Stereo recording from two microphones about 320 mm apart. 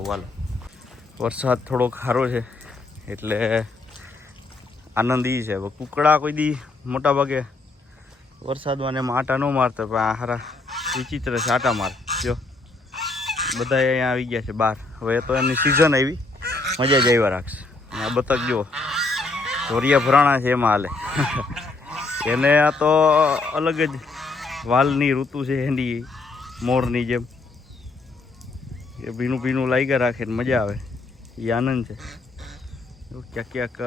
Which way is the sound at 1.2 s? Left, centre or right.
Centre.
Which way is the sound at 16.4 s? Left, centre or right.
Right.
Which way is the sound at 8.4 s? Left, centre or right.
Centre.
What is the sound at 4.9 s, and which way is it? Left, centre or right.
A man's voice, centre.